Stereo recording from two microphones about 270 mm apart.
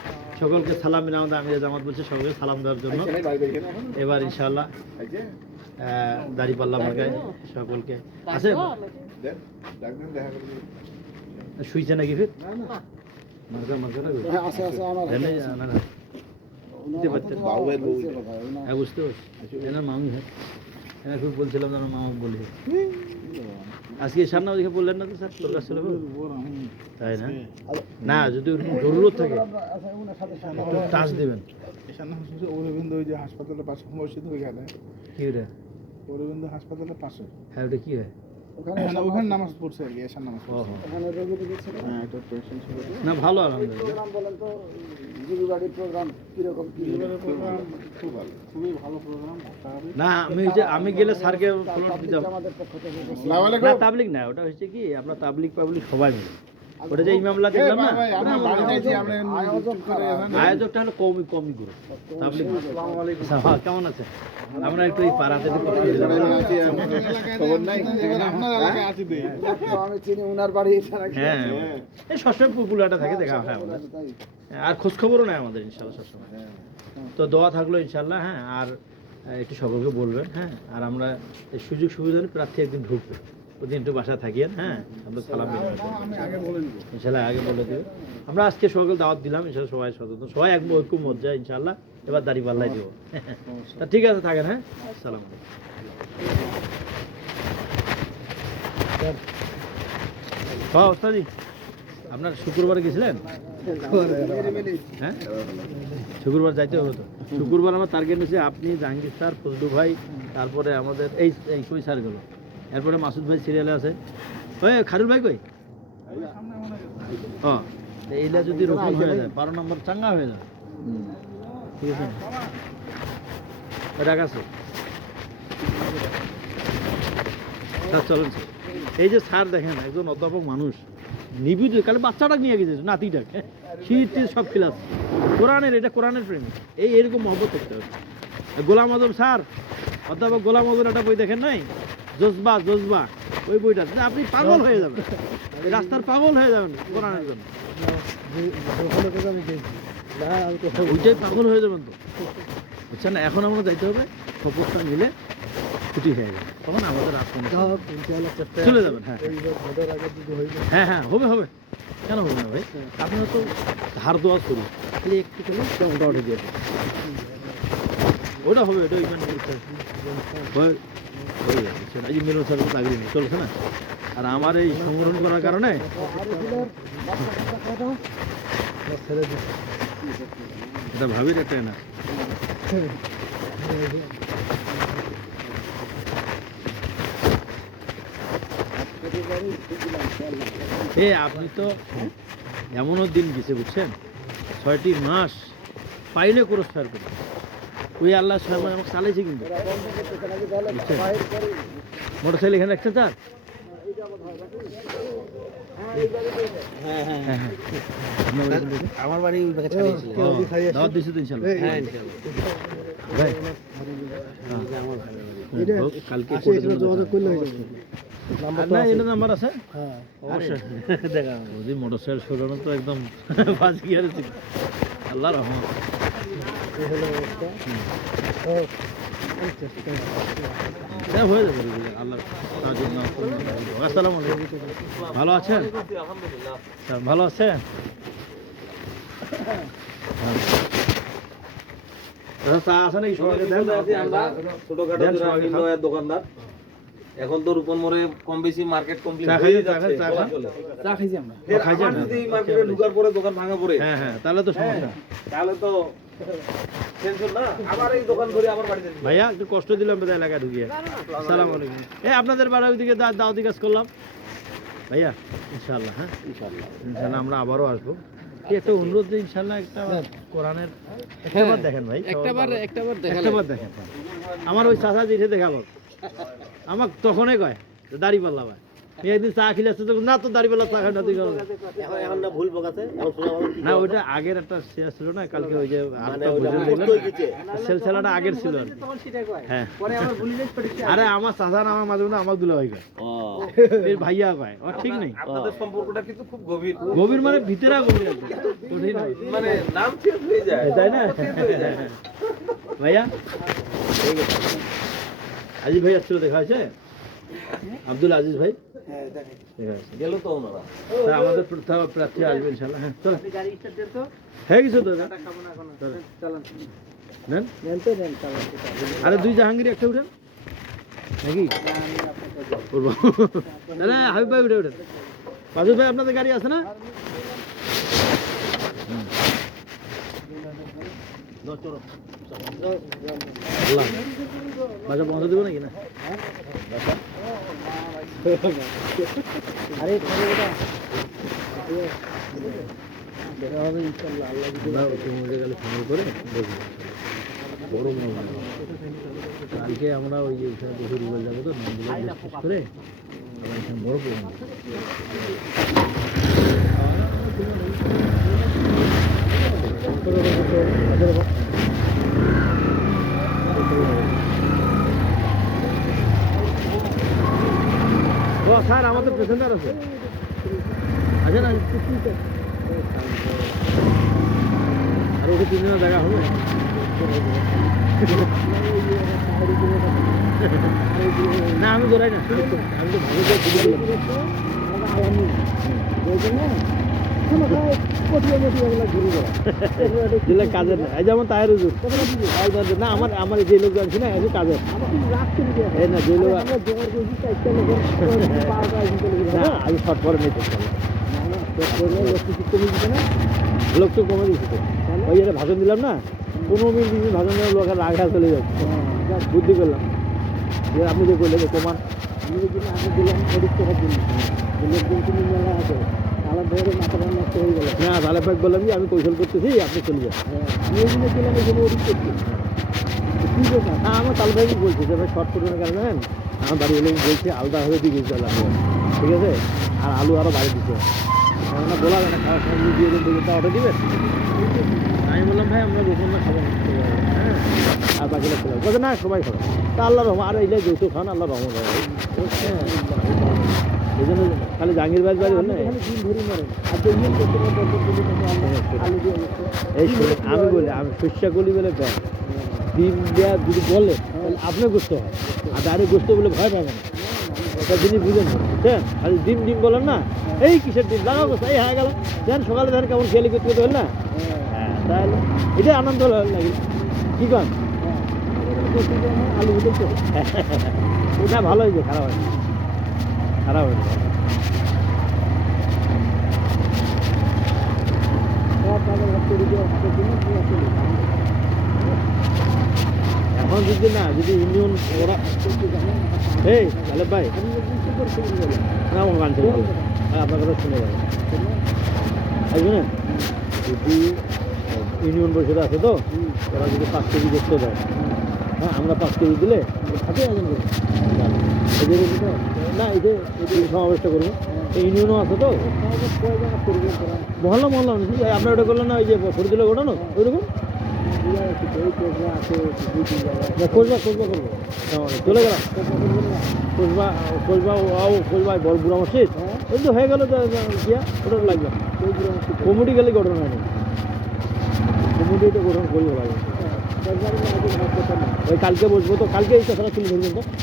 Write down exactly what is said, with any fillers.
সকলকে সালাম বিনামত আমিরে জামাত বলছি সকলকে সালাম দেওয়ার জন্য। এবার ইনশাআল্লাহ দাঁড়িপাল্লা মার্কায় সকলকে আছে শুইছে নাকি ফির মার্কা মার্কাটা আছে আছে আমার দিতে পারতেন হ্যাঁ বুঝতে পারছি এনার মামি হ্যাঁ এনার খুব বলছিলাম আমার মামা বলি আজকে সামনে ওদিকে বললেন না তো স্যার তোর কাছে তাই না না যদি জরুরত থাকে টাচ দেবেন অরবিন্দ ওই যে হাসপাতালের পাশে মসজিদ ওইখানে কি রে অরবিন্দ হাসপাতালের পাশে হ্যাঁ ওটা কি হয় ওখানে ওখানে নামাজ পড়ছে আর কি এশার নামাজ পড়ছে ওখানে রোগী দেখছেন হ্যাঁ এটা পেশেন্ট ছিল না ভালো আলহামদুলিল্লাহ নাম বলেন তো জিবিবাড়ি প্রোগ্রাম কি রকম জিবিবাড়ি প্রোগ্রাম খুব ভালো খুবই ভালো প্রোগ্রাম না আমি যে আমি গেলে স্যারকে ফলো দিতাম আমাদের পক্ষ থেকে আসসালামু আলাইকুম না তাবলীগ না ওটা হচ্ছে কি আমরা তাবলীগ পাবলিক সবাই মিলে ওটা যে ইমামলা দেখলাম না আমরা বাড়ি যাইছি আমরা আয়োজন করে আয়োজকটা হলো কমই কমই করে তাবলীগ আসসালামু আলাইকুম স্যার কেমন আছেন আমরা একটু এই পাড়াতে কথা দিলাম খবর নাই আপনার এলাকায় আছি দেই আমি চিনি উনার বাড়ি এছাড়া হ্যাঁ এই সবসময় পপুলারটা থাকে দেখা হয় আমাদের আর খোঁজ খবরও নাই আমাদের ইনশাআল্লাহ সবসময় তো দোয়া থাকলো ইনশাআল্লাহ হ্যাঁ আর একটু সকলকে বলবেন হ্যাঁ আর আমরা এই সুযোগ সুবিধা প্রার্থী একদিন ঢুকবে ওদিন একটু বাসা থাকিয়েন হ্যাঁ আমরা সালাম ইনশাআল্লাহ আগে বলে দেব আমরা আজকে সকল দাওয়াত দিলাম ইনশাআল্লাহ সবাই সচেতন সবাই এক ঐক্য মজ্জা ইনশাআল্লাহ এবার দাড়ি পাল্লাই দেবো তা ঠিক আছে থাকেন হ্যাঁ আসসালামু আলাইকুম হ্যাঁ ওস্তাদি আপনার শুক্রবারে গেছিলেন হ্যাঁ শুক্রবার যাইতে হবে তো শুক্রবার আমার টার্গেট হচ্ছে আপনি জাহাঙ্গীর স্যার ফজলু ভাই তারপরে আমাদের এই এই কই স্যারগুলো এরপরে মাসুদ ভাই সিরিয়ালে আছে ওই খারুল ভাই কই হ্যাঁ এইটা যদি রকম হয়ে যায় বারো নম্বর চাঙ্গা হয়ে যায় ঠিক আছে রাখ আছে স্যার চলেন এই যে স্যার দেখেন একজন অধ্যাপক মানুষ নিবিড় কালে বাচ্চাটা নিয়ে গেছে নাতিটাকে শীত সব ক্লাস কোরআনের এটা কোরআনের প্রেমিক এই এরকম মহব্বত করতে হবে গোলাম আজম স্যার অধ্যাপক গোলাম আজম একটা বই দেখেন নাই জজবা জজবা ওই বইটা আপনি পাগল হয়ে যাবেন রাস্তার পাগল হয়ে যাবেন কোরআনের জন্য ওইটাই পাগল হয়ে যাবেন তো বুঝছেন না এখন আমরা যাইতে হবে শপথটা মিলে ছুটি হয়ে যাবে তখন আমাদের চলে যাবেন হ্যাঁ হ্যাঁ হ্যাঁ হবে হবে কেন হবে না ভাই আপনারা তো ধার দেওয়া শুরু খালি একটু করে মোটা উঠে দিয়ে ওটা হবে ওটা ওইখানে হয়ে যাচ্ছে এই যে মিলন সার্ভিস লাগবে না চলছে না আর আমার এই সংগ্রহণ করার কারণে এটা ভাবির একটা না এ আপনি তো এমনও দিন গেছে বুঝছেন ছয়টি মাস পাইলে ক্রস ফায়ার করে ওই আল্লাহ সাহেব আমাকে চালাইছে কিন্তু মোটর সাইকেল এখানে রাখছেন স্যার হ্যাঁ হ্যাঁ হ্যাঁ আমার বাড়ি দাওয়াত দিয়েছে তো ইনশাআল্লাহ হ্যাঁ ইনশাআল্লাহ ভাই কালকে যোগাযোগ করলে হয়ে যাবে না এটা নাম্বার আছে হ্যাঁ অবশ্যই দেখা যদি মোটরসাইকেল শোরুম তো একদম পাঁচ গিয়ারে ছিল আল্লাহর রহমত এই হলো একটা ও এটা হয়ে যাবে আল্লাহ তার জন্য আসসালামু আলাইকুম ভালো আছেন আলহামদুলিল্লাহ স্যার ভালো আছেন চা আছে নাকি সবাইকে দেন আমরা ছোটখাটো দোকানদার এখন তো রূপন মোড়ে কম বেশি মার্কেট কমপ্লিট হয়ে যাচ্ছে চা চা খাইছি আমরা খাইছি না যদি মার্কেটে ঢোকার পরে দোকান ভাঙা পড়ে হ্যাঁ হ্যাঁ তাহলে তো সমস্যা তাহলে তো টেনশন না আবার এই দোকান ধরে আবার বাড়ি যাচ্ছি ভাইয়া একটু কষ্ট দিলাম বেদা এলাকা ঢুকিয়ে আসসালামু আলাইকুম এই আপনাদের বাড়ি ওইদিকে দাওয়াতি কাজ করলাম ভাইয়া ইনশাআল্লাহ হ্যাঁ ইনশাআল্লাহ ইনশাআল্লাহ আমরা আবারও আসবো কি একটা অনুরোধ ইনশাআল্লাহ একটা কোরআনের একটাবার দেখেন ভাই, একটাবার একটাবার দেখেন, একটাবার দেখেন। আমার ওই চাচা যেটা দেখালো আমাকে তখনই কয় দাড়ি পাল্লা ভাই, একদিন চা খেলে আসছে না তো দাড়ি পাল্লা চা খাই না তুই এখন না ভুল বকাতে না, ওইটা আগের একটা শেয়ার ছিল না কালকে ওই যে সেলসেলাটা আগের ছিল। হ্যাঁ আরে আমার চাচা না আমার মাঝে মধ্যে আমার দুলা ভাই কয় ভাইয়া কয়, ও ঠিক নেই। আপনাদের সম্পর্কটা কিন্তু খুব গভীর গভীর মানে ভিতরে গভীর মানে নাম চেঞ্জ হয়ে যায় তাই না ভাইয়া? আজিজ ভাই আসছিল দেখা হয়েছে, আব্দুল আজিজ ভাই গেল তো ওনারা, আমাদের প্রার্থী আসবে ইনশাআল্লাহ। হ্যাঁ চলো হ্যাঁ কিছু তো নেন আরে দুই জাহাঙ্গীর একটা উঠেন নাকি হাবিব ভাই উঠে উঠেন। মাজুদ ভাই আপনাদের গাড়ি আছে না? বাসা পৌঁছে দেবো নাকি না? দেখা হবে ইনশাআল্লাহ। কালকে আমরা ওই যে এখানে বসে রুবে যাবো তো শেষ করে এখানে বড় প্রোগ্রাম। ও স্যার আমাদের প্রেসেন্টার আছে আছে না? আর ওকে তিনজনের জায়গা হবে না? আমি ধরাই না, আমি তো ভালো কাজের না, যেমন তাহের হুজুর না আমার আমার যে লোক জানছি না কাজের না, যে লোক আমি শর্ট পরে নিতে লোক তো কমে দিচ্ছে ওই জন্য ভাষণ দিলাম না, পনেরো মিনিট দিন ভাষণ দিলাম লোকের রাগ রাগ চলে যাচ্ছে। বুদ্ধি করলাম যে আপনি যে করলেন কমান আমি আগে দিলাম এডিট করার জন্য দিন মেলা আছে আলাদা ধরে মাথা নষ্ট হয়ে গেল না, তাহলে ব্যাগ বললাম যে আমি কৌশল করতেছি আপনি চলে যান। আমি ওই জন্য দিলাম এই জন্য এডিট করছি ঠিক আছে না, আমার তাল ভাই বলছি যে ভাই শর্ট করবেন কেন জানেন, আমার বাড়ি হলে বলছি আলাদাভাবে দিয়ে দিতে লাগবে ঠিক আছে, আর আলু আরও বাড়ি দিতে হবে কেননা বলা যায় না খাওয়ার সময় দিয়ে দেন তা অর্ডার দিবেন। আমি বললাম ভাই আমরা রসুন না খাবো হ্যাঁ আর বাকিটা খেলাম বলছে না সবাই খাবে তা আল্লাহ রহমান আর এইলে যৌথ খান আল্লাহ রহমান হয় এই জন্য খালি জাহাঙ্গীর বাড়ি বাড়ি হলে দিন ধরে মারে এই আমি বলি আমি শস্যা কলি বলে ব্যাগ ডিম দেওয়া যদি বলে তাহলে আপনার গোস্ত হয় আর ডাইরেক্ট গোস্ত বলে ভয় পাবে না, এটা জিনিস বুঝেন বুঝছেন। খালি ডিম ডিম বলেন না এই কিসের ডিম লাগাও গোস্ত এই হয়ে গেল দেন সকালে দেন কেমন খেয়ালি করতে করতে হল না, হ্যাঁ তাহলে এটাই আনন্দ লাগে কি কন আলু বুঝতে ওটা ভালো হয়েছে খারাপ হয়েছে খারাপ হয়েছে এখন যদি না যদি ইউনিয়ন ওরা এই তাহলে ভাই না আমার গান শুনে আপনার কথা শুনে যাবে আসবে না যদি ইউনিয়ন পরিষদ আছে তো ওরা যদি পাঁচ কেজি করতে দেয় হ্যাঁ আমরা পাঁচ কেজি দিলে হাতে আয়োজন করবো না এই যে সমাবেশটা করবো ইউনিয়নও আছে তো মহল্লা মহল্লা আপনার ওটা করলেন না ওই যে ফরিদুল্লাহ ঘটানো ওইরকম খোঁজবা খোঁজবা করবো চলে গেলাম খোঁজবা খোঁজবা ও খোঁজবা বড় বুড়া মসজিদ ওই তো হয়ে গেল গিয়া ওটা লাগবে কমিটি গেলে গঠন হয়নি কমিটিটা গঠন করলে লাগবে ওই কালকে বসবো তো কালকে এই কথাটা তুলে ধরবেন তো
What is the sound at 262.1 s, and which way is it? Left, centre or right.
Speech, right.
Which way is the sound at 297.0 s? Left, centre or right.
Right.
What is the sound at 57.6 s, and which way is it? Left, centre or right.
Speech, right.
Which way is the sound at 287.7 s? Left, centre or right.
Right.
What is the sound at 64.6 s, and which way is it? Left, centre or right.
Speech, right.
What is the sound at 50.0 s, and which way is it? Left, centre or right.
Speech, right.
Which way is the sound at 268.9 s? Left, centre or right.
Right.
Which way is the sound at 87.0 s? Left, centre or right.
Right.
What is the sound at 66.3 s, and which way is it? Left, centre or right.
Speech, centre.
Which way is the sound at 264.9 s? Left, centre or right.
Right.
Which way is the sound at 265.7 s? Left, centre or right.
Right.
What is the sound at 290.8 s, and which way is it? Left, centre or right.
Speech, right.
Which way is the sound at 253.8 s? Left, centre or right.
Right.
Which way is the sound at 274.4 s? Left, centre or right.
Right.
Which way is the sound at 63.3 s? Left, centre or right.
Right.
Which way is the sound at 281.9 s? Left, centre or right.
Centre.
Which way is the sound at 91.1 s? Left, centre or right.
Right.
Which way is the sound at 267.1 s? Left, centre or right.
Right.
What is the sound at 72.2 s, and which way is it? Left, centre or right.
Speech, right.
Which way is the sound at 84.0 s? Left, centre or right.
Right.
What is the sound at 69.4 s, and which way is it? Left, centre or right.
A man's voice, right.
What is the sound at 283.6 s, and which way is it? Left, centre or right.
Speech, right.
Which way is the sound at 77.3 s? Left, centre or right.
Right.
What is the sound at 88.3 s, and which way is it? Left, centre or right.
Speech, right.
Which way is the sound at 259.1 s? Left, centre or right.
Right.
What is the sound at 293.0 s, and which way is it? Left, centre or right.
Speech, right.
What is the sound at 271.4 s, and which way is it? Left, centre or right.
Speech, right.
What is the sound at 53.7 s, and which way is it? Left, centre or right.
Speech, right.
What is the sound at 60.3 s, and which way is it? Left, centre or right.
Speech, right.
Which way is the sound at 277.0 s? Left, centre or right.
Right.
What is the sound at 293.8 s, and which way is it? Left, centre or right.
Speech, right.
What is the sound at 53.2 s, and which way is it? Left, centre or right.
Speech, right.